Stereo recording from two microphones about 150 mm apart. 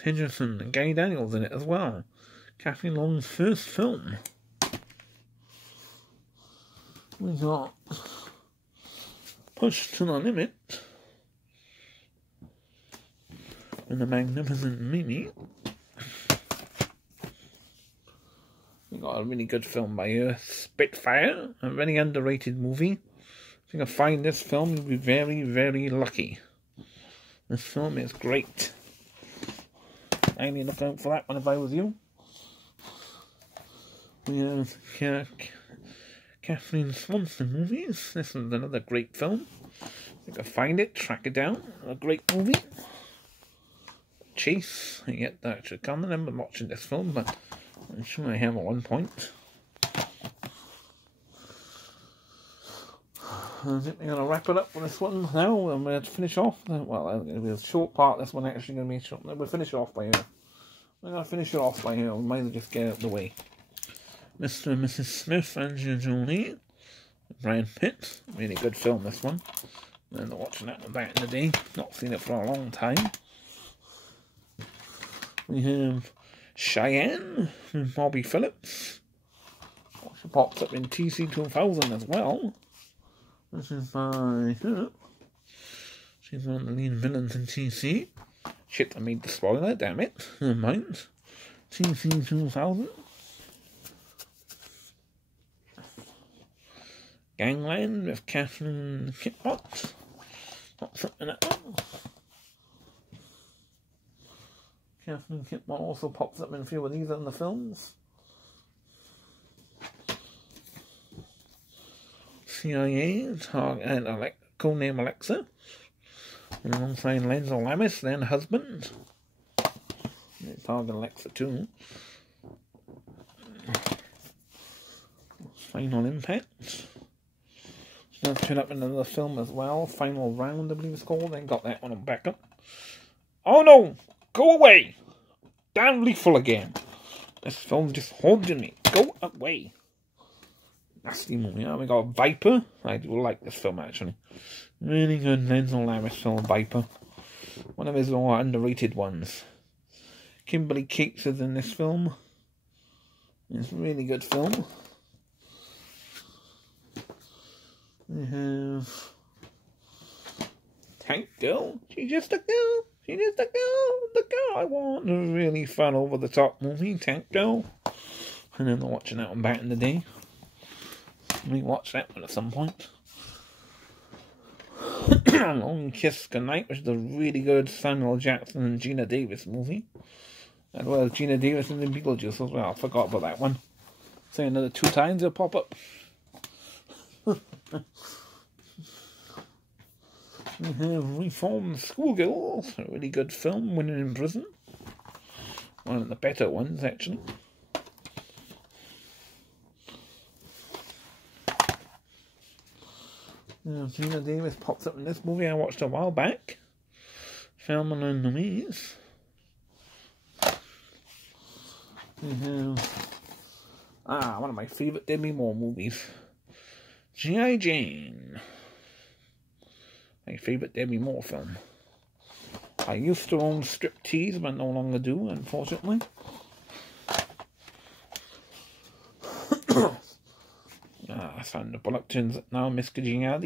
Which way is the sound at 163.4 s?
10° left (ahead or behind).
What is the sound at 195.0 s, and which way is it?
Dog, 10° left (ahead or behind).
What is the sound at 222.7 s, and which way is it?
Speech, 15° left (ahead or behind).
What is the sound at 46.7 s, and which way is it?
Speech, 5° left (ahead or behind).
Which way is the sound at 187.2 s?
25° left (ahead or behind).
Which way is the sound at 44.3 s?
5° left (ahead or behind).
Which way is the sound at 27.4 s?
5° left (ahead or behind).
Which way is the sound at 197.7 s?
50° left (ahead or behind).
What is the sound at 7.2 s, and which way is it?
Speech, 25° left (ahead or behind).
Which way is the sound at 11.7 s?
5° left (ahead or behind).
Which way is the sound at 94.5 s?
70° left (ahead or behind).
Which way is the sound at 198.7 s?
15° left (ahead or behind).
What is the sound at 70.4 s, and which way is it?
Speech, 5° left (ahead or behind).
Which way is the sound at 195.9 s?
10° left (ahead or behind).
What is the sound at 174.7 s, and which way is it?
Speech, 10° left (ahead or behind).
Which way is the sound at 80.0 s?
25° left (ahead or behind).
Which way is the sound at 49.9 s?
65° left (ahead or behind).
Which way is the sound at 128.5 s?
5° left (ahead or behind).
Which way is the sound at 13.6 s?
15° left (ahead or behind).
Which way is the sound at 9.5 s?
15° left (ahead or behind).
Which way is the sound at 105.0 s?
10° left (ahead or behind).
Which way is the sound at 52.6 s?
25° left (ahead or behind).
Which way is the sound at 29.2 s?
15° left (ahead or behind).